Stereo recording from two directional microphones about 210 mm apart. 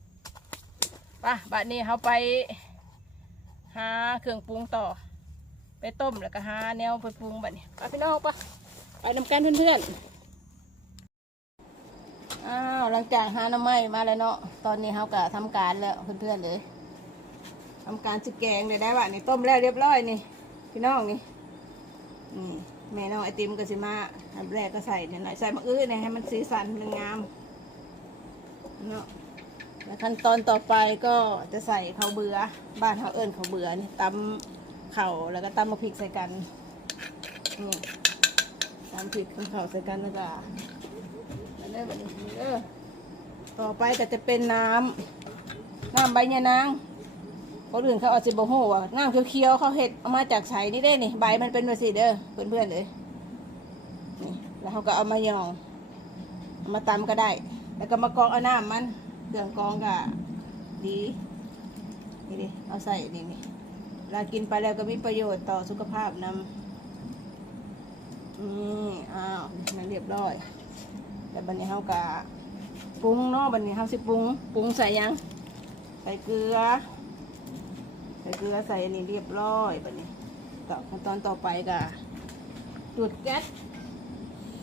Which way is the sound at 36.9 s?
5° left (ahead or behind).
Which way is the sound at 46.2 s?
20° right (ahead or behind).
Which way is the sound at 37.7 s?
5° left (ahead or behind).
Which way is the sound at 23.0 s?
15° right (ahead or behind).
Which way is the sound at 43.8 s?
15° right (ahead or behind).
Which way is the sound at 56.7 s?
20° right (ahead or behind).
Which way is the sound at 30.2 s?
25° right (ahead or behind).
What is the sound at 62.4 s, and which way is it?
A woman's voice, 15° right (ahead or behind).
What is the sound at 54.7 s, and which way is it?
Speech, 20° right (ahead or behind).